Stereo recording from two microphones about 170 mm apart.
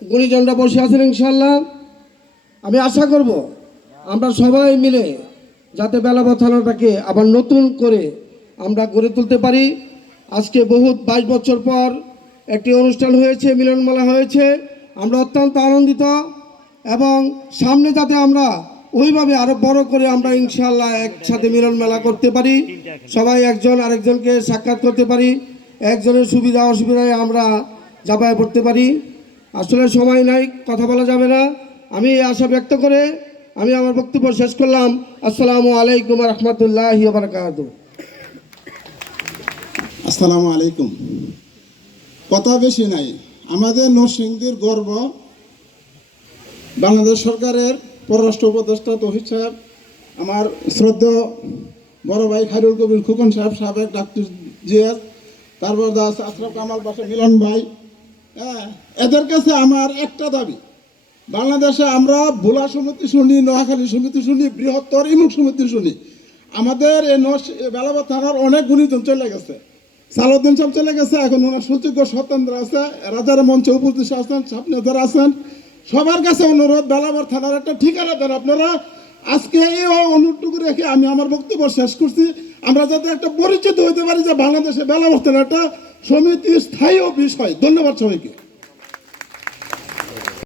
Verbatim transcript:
গুণীজনরা বসে আছেন ইনশাআল্লাহ। আমি আশা করব আমরা সবাই মিলে যাতে বেলাব থানাটাকে আবার নতুন করে আমরা গড়ে তুলতে পারি। আজকে বহুত বাইশ বছর পর একটি অনুষ্ঠান হয়েছে, মিলনমেলা হয়েছে, আমরা অত্যন্ত আনন্দিত এবং সামনে যাতে আমরা ওইভাবে আরও বড় করে আমরা ইনশাআল্লাহ একসাথে মিলনমেলা করতে পারি, সবাই একজন আরেকজনকে সাক্ষাৎ করতে পারি, একজনের সুবিধা অসুবিধায় আমরা ঝাঁপায় পড়তে পারি। আসলে সময় নাই, কথা বলা যাবে না। আমি আশা ব্যক্ত করে আমি আমার বক্তব্য শেষ করলাম। আসসালামু আলাইকুম রহমতুল্লাহি ওয়া বারাকাতুহু। আসসালামু আলাইকুম। কথা বেশি নাই, আমাদের নরসিংদীর গর্ব বাংলাদেশ সরকারের পররাষ্ট্র উপদেষ্টা তৌহিদ সাহেব, আমার শ্রদ্ধেয় বড় ভাই খায়রুল কবির খোকন সাহেব, সাবেক ডাক্তার জিএস, তারপর দাস আশরাফ কামাল বাসা মিলন ভাই, হ্যাঁ, এদের কাছে আমার একটা দাবি, বাংলাদেশে আমরা ভোলা সমিতি শুনি, নোয়াখালী সমিতি শুনি, বৃহত্তর ইমুক সমিতি শুনি, আমাদের এই বেলাব থানার অনেক গুণীজন চলে গেছে, সালাউদ্দিন সাহেব চলে গেছে, এখন ওনার সুযোগ্য সত্যেন্দ্র আছে, রাজারা মঞ্চে উপস্থিত আছেন, সাপনেদার আছেন, সবার কাছে অনুরোধ বেলাব থানার একটা ঠিকানা দেন আপনারা। আজকে এই অনুরোধটুকু রেখে আমি আমার বক্তব্য শেষ করছি। আমরা যাতে একটা পরিচিত হইতে পারি যে বাংলাদেশে বেলাব থানার একটা সমিতি স্থায়ী বিষয়। ধন্যবাদ সবাইকে।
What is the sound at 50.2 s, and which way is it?
A man's voice, 75° left (ahead or behind).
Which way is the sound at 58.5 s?
50° left (ahead or behind).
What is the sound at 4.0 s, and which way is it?
A man's voice, 10° right (ahead or behind).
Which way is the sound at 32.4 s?
75° left (ahead or behind).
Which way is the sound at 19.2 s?
90° left.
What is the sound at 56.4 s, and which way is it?
A man's voice, 40° left (ahead or behind).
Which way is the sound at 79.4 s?
65° left (ahead or behind).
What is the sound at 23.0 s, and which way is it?
A man's voice, 90° left.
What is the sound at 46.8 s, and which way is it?
A man's voice, 90° left.